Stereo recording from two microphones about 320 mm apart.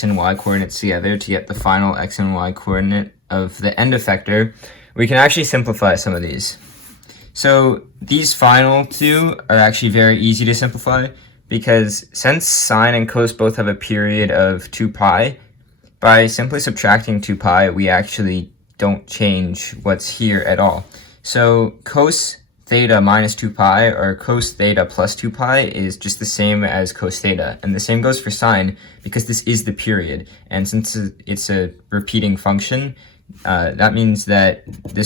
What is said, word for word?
and y coordinates together to get the final x and y coordinate of the end effector, we can actually simplify some of these. So these final two are actually very easy to simplify, because since sine and cos both have a period of two pi, by simply subtracting two pi, we actually don't change what's here at all. So cos theta minus two pi or cos theta plus two pi is just the same as cos theta. And the same goes for sine, because this is the period. And since it's a repeating function, uh, that means that this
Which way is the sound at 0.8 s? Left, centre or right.
Centre.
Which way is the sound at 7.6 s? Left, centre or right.
Centre.